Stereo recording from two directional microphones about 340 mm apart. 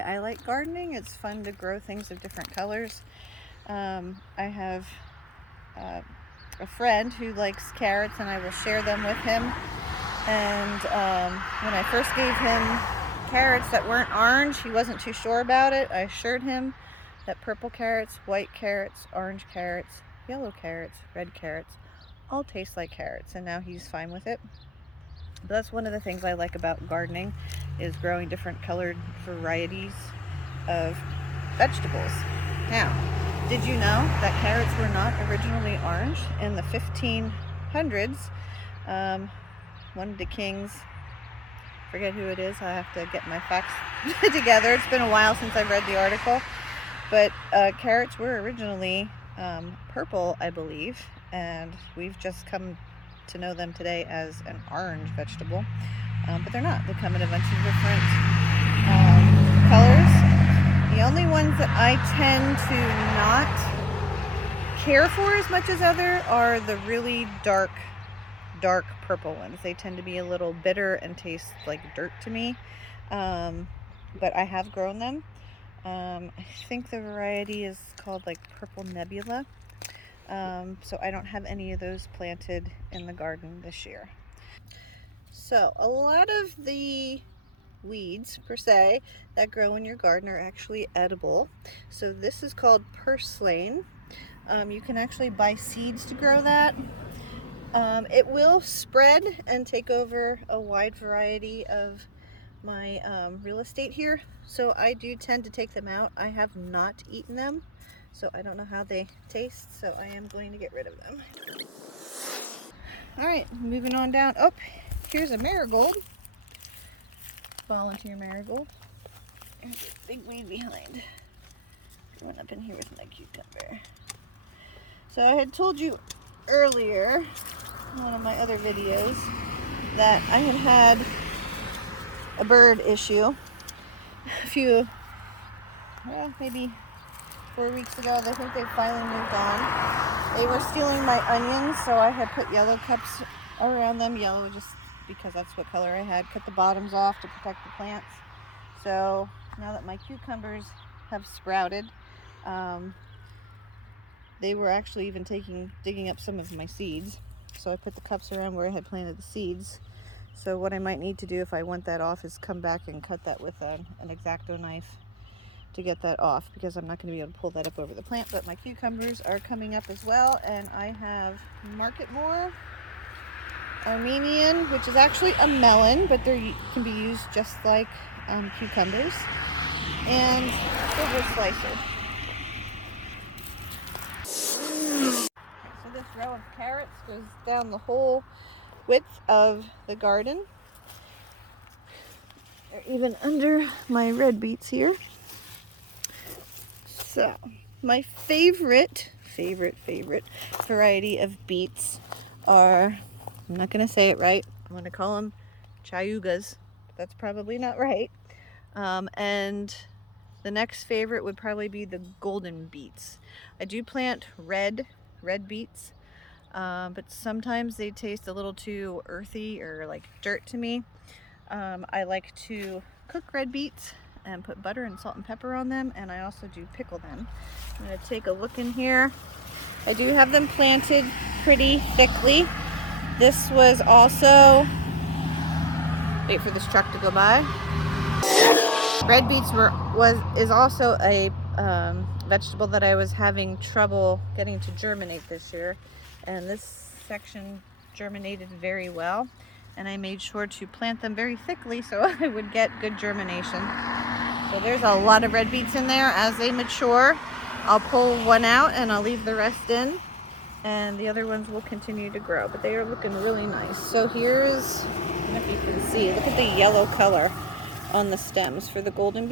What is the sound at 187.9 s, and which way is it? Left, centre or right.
Speech, right.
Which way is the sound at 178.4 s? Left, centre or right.
Centre.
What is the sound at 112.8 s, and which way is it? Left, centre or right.
Speech, right.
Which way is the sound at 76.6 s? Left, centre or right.
Right.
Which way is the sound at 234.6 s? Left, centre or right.
Left.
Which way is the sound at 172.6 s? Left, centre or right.
Centre.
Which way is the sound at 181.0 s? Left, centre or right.
Centre.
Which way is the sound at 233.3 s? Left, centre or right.
Right.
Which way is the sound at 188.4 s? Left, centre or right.
Centre.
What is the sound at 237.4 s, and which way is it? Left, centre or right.
Music, centre.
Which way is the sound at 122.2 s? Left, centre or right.
Right.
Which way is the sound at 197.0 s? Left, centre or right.
Right.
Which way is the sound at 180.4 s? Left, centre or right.
Centre.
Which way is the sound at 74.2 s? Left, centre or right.
Centre.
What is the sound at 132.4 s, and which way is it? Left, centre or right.
Speech, centre.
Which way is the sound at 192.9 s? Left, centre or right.
Centre.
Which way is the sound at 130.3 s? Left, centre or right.
Right.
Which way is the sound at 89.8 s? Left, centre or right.
Right.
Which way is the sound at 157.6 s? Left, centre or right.
Centre.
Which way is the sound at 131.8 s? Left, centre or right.
Centre.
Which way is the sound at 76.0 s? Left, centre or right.
Centre.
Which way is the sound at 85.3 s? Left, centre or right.
Right.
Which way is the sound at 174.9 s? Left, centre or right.
Right.